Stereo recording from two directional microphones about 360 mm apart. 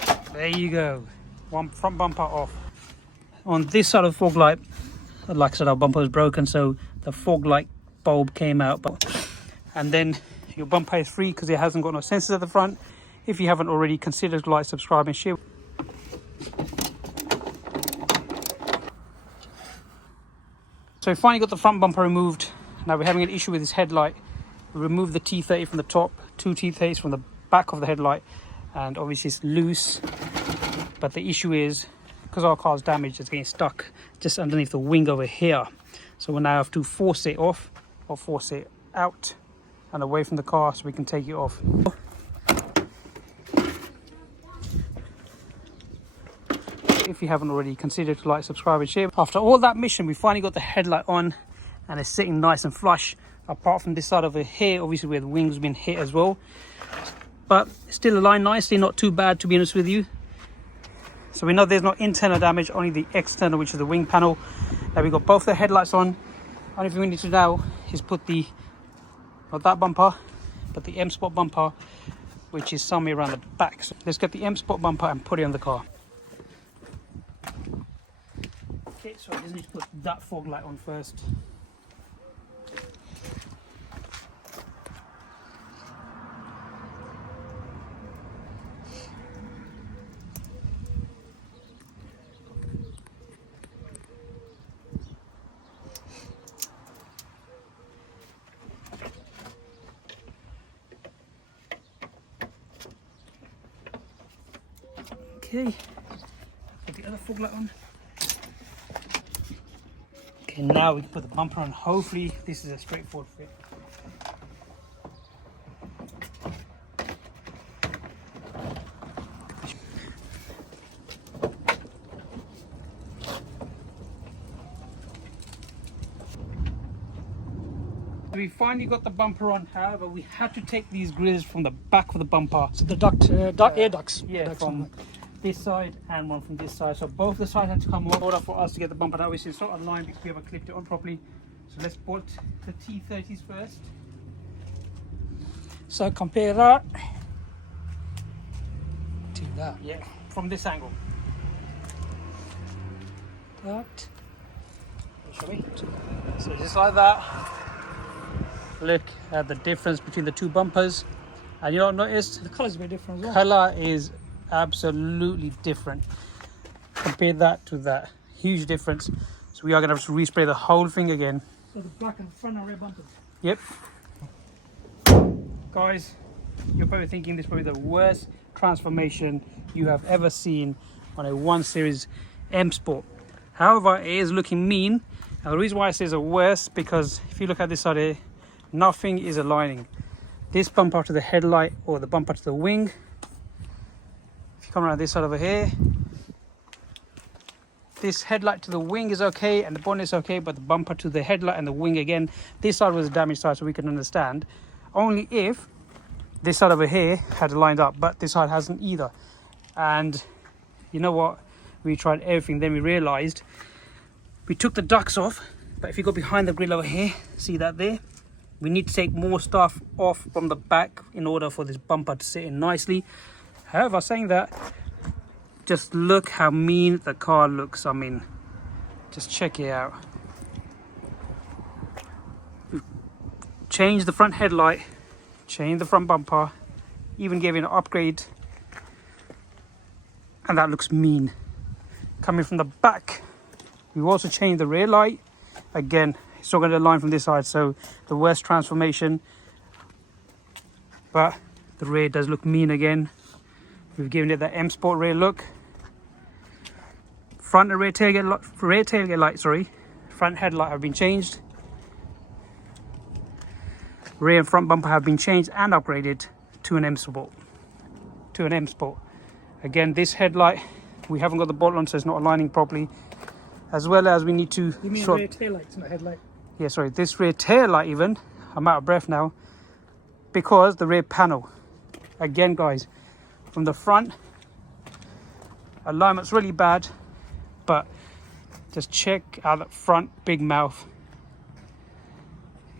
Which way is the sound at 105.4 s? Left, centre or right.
Centre.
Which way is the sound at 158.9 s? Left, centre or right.
Centre.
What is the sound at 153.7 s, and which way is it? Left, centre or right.
Speech, centre.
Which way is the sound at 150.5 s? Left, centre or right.
Centre.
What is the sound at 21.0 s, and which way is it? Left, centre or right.
Speech, centre.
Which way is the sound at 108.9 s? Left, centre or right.
Right.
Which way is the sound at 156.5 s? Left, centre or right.
Centre.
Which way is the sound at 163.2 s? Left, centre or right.
Centre.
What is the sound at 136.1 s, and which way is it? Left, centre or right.
Speech, right.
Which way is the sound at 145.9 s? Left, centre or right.
Centre.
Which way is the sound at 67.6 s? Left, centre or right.
Centre.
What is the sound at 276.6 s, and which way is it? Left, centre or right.
Speech, centre.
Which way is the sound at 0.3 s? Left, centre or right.
Centre.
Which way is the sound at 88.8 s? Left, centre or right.
Centre.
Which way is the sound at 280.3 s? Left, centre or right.
Centre.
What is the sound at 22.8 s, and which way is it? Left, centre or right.
Speech, centre.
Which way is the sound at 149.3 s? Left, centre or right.
Centre.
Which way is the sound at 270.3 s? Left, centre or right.
Centre.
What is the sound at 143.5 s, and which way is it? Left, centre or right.
Speech, right.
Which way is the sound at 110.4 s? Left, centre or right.
Right.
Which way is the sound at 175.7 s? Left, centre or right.
Right.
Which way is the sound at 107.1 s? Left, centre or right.
Right.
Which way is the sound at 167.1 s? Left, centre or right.
Centre.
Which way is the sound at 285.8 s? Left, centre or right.
Centre.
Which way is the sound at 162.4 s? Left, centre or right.
Centre.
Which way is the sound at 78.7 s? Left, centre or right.
Right.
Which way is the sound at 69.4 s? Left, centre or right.
Centre.